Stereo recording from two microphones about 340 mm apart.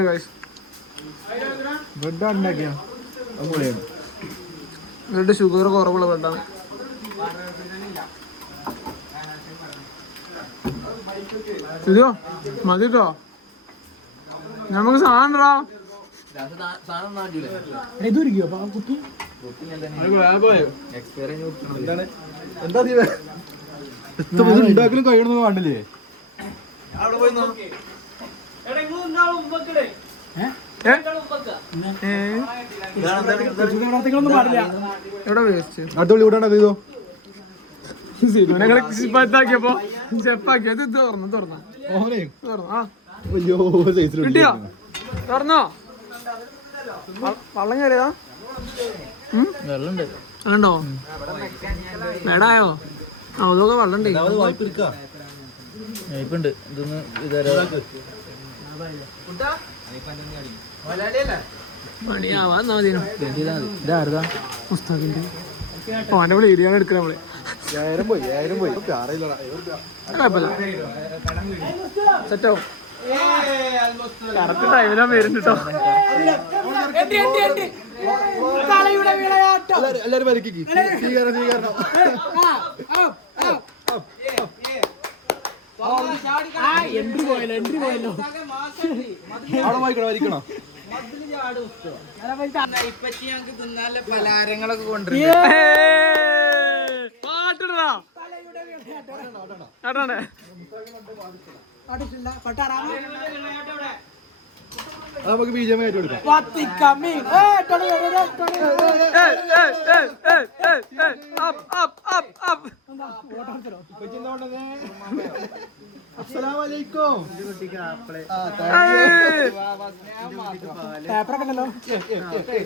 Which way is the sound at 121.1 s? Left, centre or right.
Centre.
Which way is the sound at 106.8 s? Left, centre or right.
Centre.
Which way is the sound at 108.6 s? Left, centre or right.
Centre.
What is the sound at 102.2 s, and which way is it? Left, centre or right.
A man's voice, left.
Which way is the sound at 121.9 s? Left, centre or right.
Centre.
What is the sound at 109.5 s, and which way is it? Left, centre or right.
Speech, centre.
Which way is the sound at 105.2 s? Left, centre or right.
Right.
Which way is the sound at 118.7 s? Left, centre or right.
Centre.